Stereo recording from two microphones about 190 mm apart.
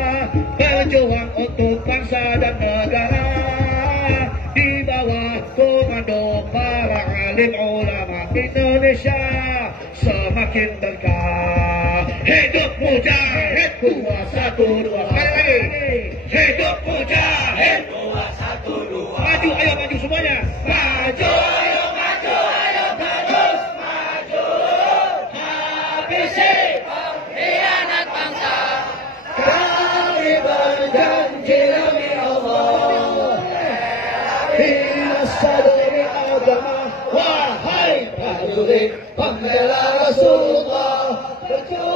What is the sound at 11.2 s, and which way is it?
Music, 45° left (ahead or behind).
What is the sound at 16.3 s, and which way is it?
Battle cry, 55° left (ahead or behind).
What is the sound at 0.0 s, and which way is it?
Music, 55° left (ahead or behind).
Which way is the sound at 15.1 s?
50° left (ahead or behind).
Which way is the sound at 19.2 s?
50° left (ahead or behind).